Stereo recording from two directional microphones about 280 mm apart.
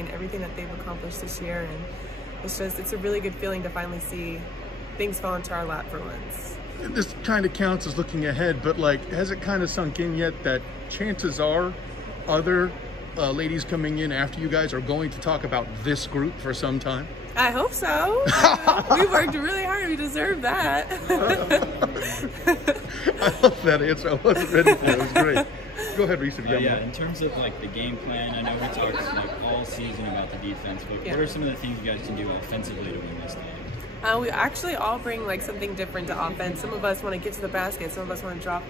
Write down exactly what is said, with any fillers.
and everything that they've accomplished this year. And it's just, it's a really good feeling to finally see things fall into our lap for once. This kind of counts as looking ahead, but like, has it kind of sunk in yet that chances are other uh, ladies coming in after you guys are going to talk about this group for some time? I hope so. uh, we worked really hard. We deserve that. I love that answer. I wasn't ready for it. It was great. Go ahead, Reese. If you uh, yeah, more. In terms of like the game plan, I know we talked like all season about the defense, but yeah. what are some of the things you guys can do offensively to win this game? Uh, we actually all bring like something different to offense. Some of us want to get to the basket. Some of us want to drop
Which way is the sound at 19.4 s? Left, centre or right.
Centre.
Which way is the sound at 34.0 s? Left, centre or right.
Centre.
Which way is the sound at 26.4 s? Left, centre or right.
Left.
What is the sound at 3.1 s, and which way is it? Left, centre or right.
Speech, centre.